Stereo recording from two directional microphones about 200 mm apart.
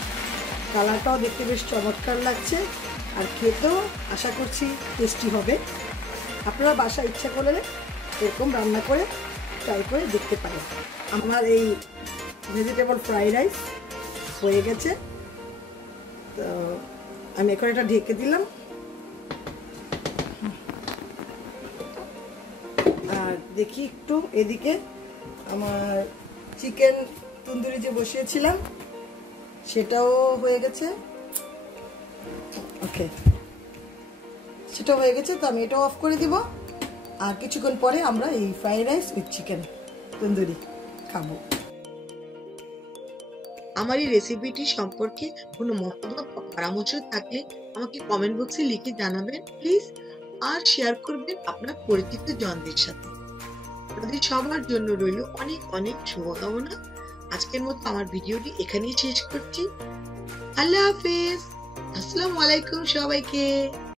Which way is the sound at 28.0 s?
40° left (ahead or behind).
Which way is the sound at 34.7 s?
25° left (ahead or behind).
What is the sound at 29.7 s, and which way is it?
A woman's voice, 30° left (ahead or behind).